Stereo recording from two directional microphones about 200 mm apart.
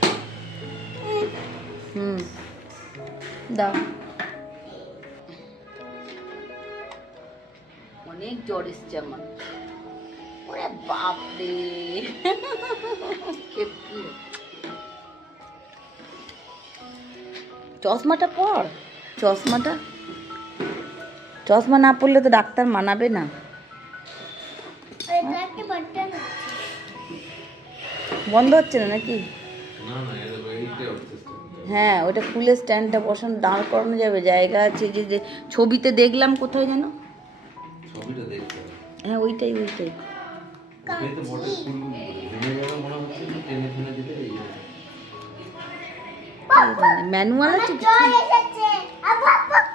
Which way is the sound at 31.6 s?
15° right (ahead or behind).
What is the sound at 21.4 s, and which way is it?
A woman's voice, 20° right (ahead or behind).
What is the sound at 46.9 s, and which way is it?
Speech, 20° right (ahead or behind).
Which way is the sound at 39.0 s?
35° right (ahead or behind).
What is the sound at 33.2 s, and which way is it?
Speech, 20° right (ahead or behind).